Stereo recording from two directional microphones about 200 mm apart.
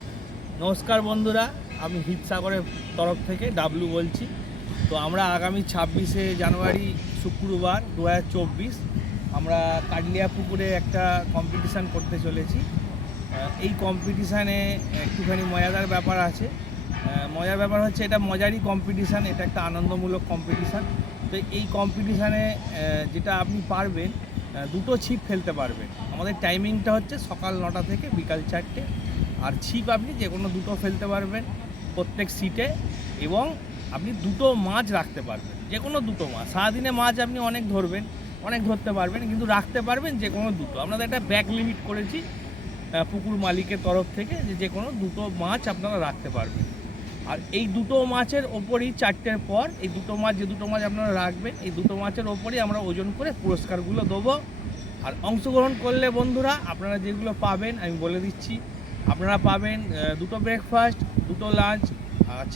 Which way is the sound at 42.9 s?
Centre (ahead or behind).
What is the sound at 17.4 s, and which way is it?
Speech, 5° right (ahead or behind).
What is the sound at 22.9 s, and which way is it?
Speech, 20° right (ahead or behind).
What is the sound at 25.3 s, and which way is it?
Speech, 10° right (ahead or behind).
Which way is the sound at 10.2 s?
10° right (ahead or behind).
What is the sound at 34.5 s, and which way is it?
Speech, 5° right (ahead or behind).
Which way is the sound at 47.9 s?
Centre (ahead or behind).